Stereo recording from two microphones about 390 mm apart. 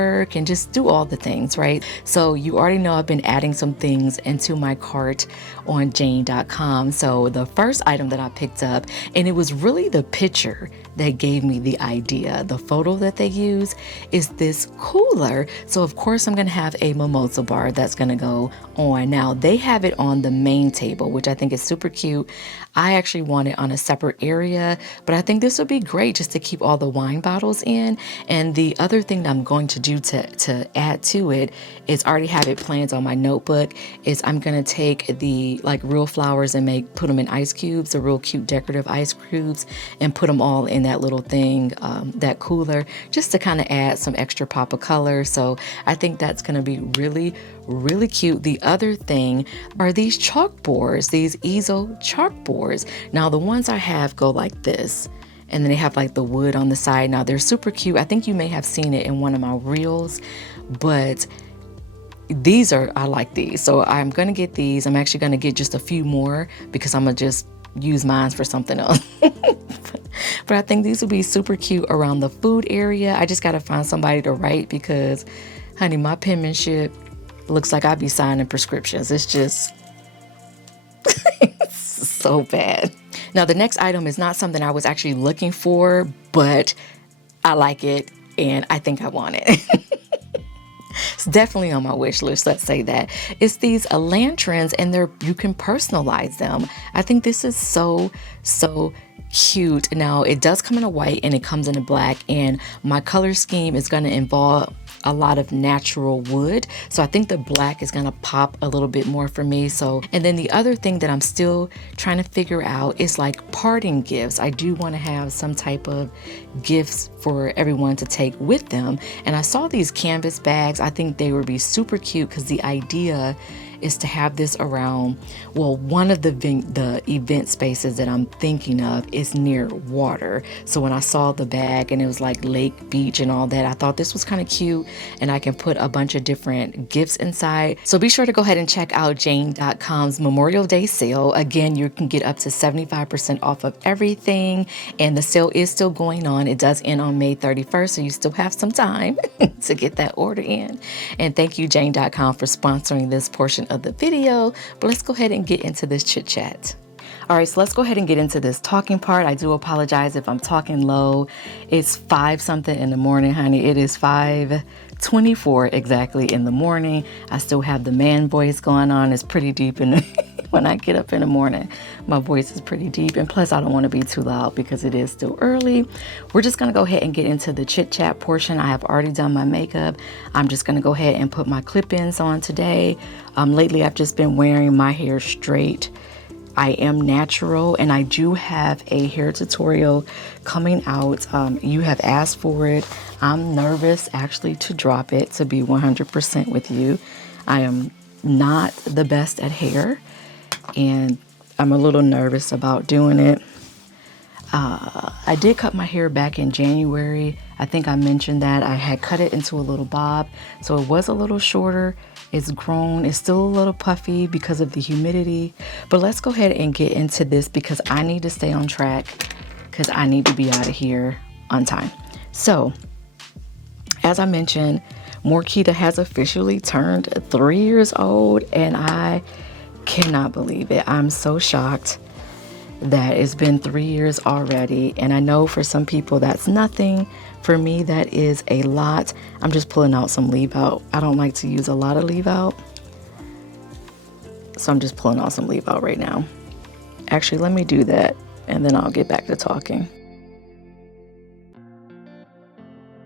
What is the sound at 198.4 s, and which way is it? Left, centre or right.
Speech, left.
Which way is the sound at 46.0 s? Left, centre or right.
Left.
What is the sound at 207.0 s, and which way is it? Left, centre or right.
Speech, left.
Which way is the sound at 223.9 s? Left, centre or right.
Left.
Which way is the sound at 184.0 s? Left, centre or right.
Left.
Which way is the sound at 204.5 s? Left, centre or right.
Left.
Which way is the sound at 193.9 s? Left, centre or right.
Left.